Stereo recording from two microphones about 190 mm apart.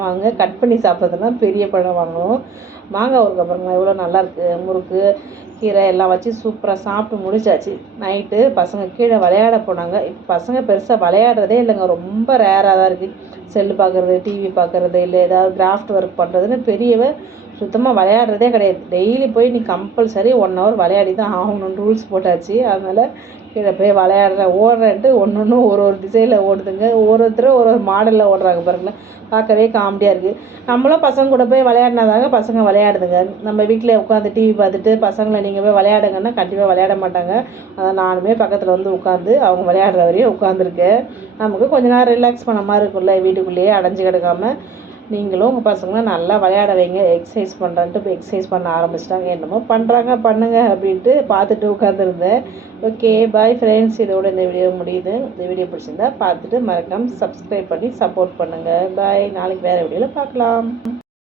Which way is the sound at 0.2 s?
15° right (ahead or behind).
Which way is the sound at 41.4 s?
10° right (ahead or behind).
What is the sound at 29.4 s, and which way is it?
A woman's voice, 15° right (ahead or behind).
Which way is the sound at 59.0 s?
15° right (ahead or behind).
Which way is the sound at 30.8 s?
15° right (ahead or behind).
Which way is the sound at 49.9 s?
15° right (ahead or behind).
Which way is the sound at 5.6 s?
15° right (ahead or behind).